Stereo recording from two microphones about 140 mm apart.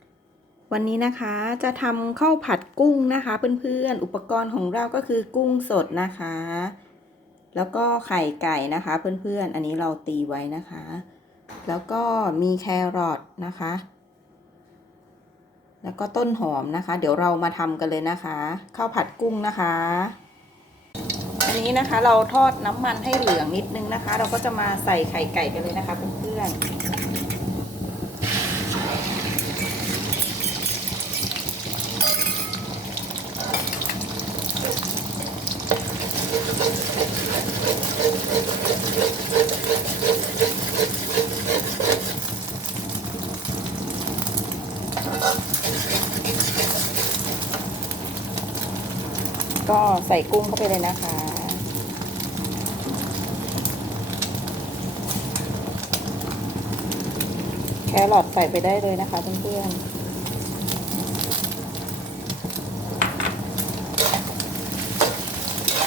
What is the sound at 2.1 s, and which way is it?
A woman's voice, centre (ahead or behind).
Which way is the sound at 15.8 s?
25° left (ahead or behind).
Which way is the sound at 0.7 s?
5° right (ahead or behind).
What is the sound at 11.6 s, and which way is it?
Speech, 25° left (ahead or behind).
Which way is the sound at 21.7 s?
Centre (ahead or behind).